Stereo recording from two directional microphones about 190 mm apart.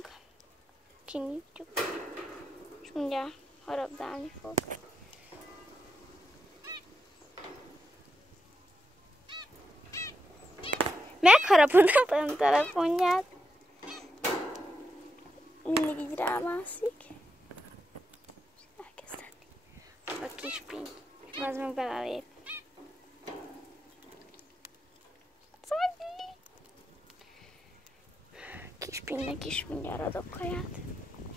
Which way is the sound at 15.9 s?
10° left (ahead or behind).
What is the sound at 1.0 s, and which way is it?
A woman's voice, 5° right (ahead or behind).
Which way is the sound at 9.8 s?
15° left (ahead or behind).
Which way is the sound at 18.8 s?
5° left (ahead or behind).